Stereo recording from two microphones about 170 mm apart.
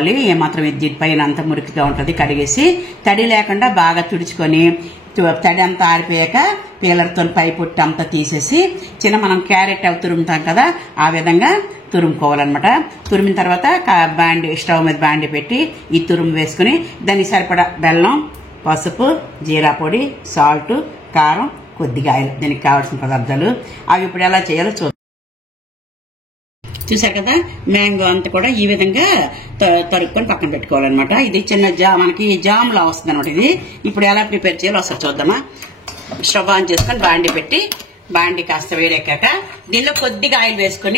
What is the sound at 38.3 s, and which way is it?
A woman's voice, 55° right (ahead or behind).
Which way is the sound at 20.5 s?
10° left (ahead or behind).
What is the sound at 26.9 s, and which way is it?
A woman's voice, 60° right (ahead or behind).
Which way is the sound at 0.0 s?
Centre (ahead or behind).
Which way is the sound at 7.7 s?
20° right (ahead or behind).